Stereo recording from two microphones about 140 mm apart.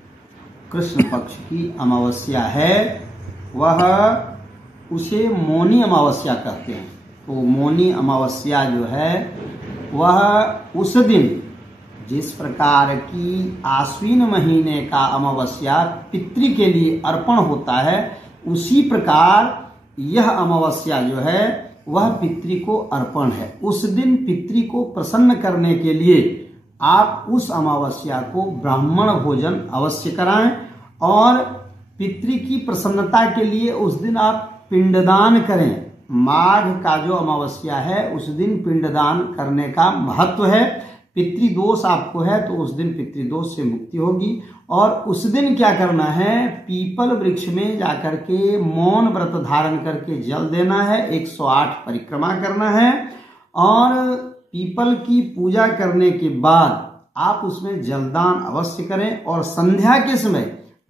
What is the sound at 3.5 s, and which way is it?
Speech, 10° left (ahead or behind).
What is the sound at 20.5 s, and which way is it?
A man's voice, 10° left (ahead or behind).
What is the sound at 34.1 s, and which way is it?
Speech, 15° left (ahead or behind).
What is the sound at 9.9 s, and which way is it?
Speech, 10° left (ahead or behind).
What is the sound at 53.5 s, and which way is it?
Mantra, centre (ahead or behind).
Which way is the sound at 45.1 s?
10° left (ahead or behind).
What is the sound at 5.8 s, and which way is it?
Speech, 15° left (ahead or behind).